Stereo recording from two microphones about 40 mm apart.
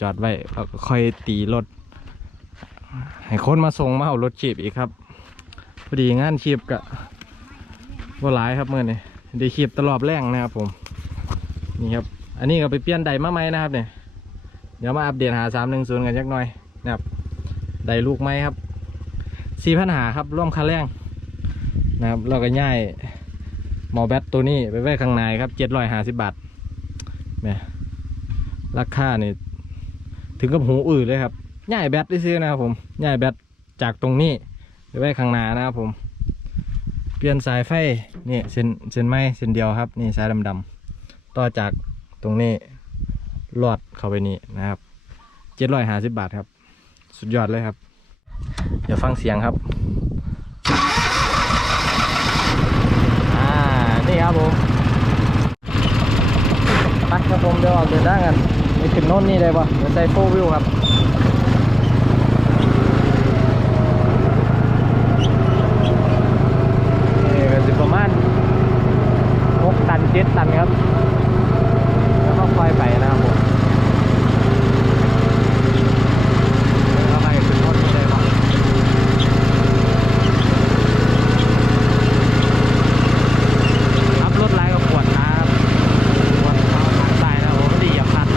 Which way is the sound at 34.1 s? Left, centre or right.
Right.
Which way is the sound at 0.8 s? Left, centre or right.
Right.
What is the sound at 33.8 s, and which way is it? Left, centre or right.
Speech, right.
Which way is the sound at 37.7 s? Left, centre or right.
Right.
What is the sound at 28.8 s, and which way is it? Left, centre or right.
Speech, right.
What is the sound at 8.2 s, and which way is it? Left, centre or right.
Speech, right.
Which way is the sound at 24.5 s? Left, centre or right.
Right.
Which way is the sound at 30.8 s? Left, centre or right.
Right.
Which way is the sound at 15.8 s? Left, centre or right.
Right.